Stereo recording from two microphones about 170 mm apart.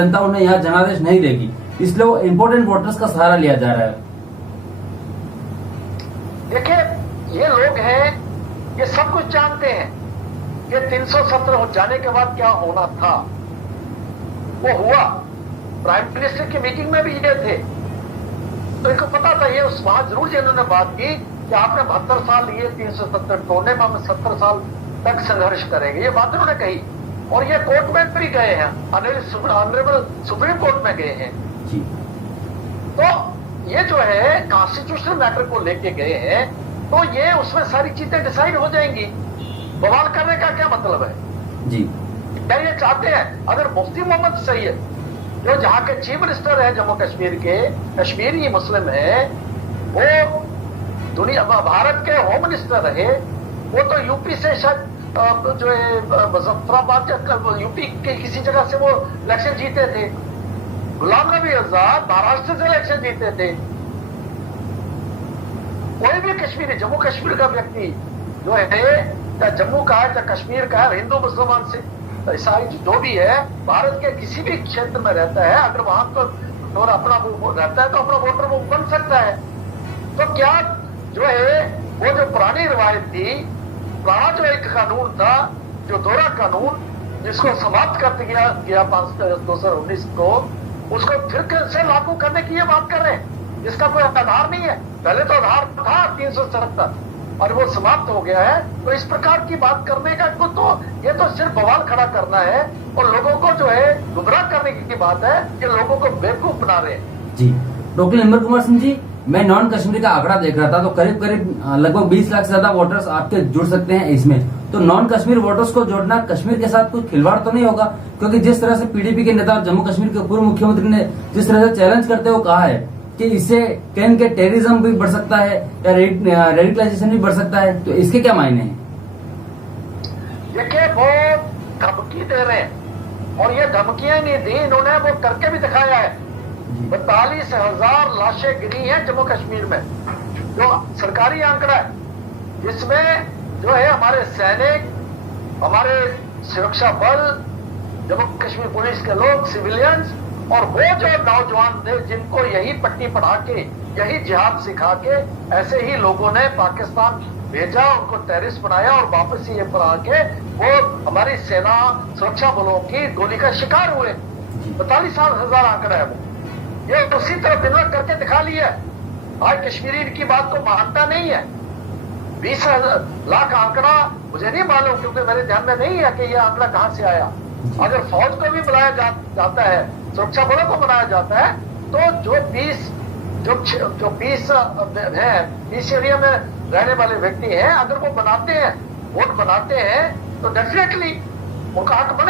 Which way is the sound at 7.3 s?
60° right (ahead or behind).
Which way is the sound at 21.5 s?
60° right (ahead or behind).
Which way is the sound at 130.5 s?
60° right (ahead or behind).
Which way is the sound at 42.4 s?
60° right (ahead or behind).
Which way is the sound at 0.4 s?
Centre (ahead or behind).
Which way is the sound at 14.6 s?
60° right (ahead or behind).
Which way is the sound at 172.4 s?
60° right (ahead or behind).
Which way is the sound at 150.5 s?
60° right (ahead or behind).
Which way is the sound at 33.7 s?
60° right (ahead or behind).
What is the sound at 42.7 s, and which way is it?
Speech, 60° right (ahead or behind).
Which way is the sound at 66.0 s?
60° right (ahead or behind).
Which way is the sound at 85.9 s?
60° right (ahead or behind).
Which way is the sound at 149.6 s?
60° right (ahead or behind).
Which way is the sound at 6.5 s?
60° right (ahead or behind).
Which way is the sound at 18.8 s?
60° right (ahead or behind).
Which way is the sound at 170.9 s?
60° right (ahead or behind).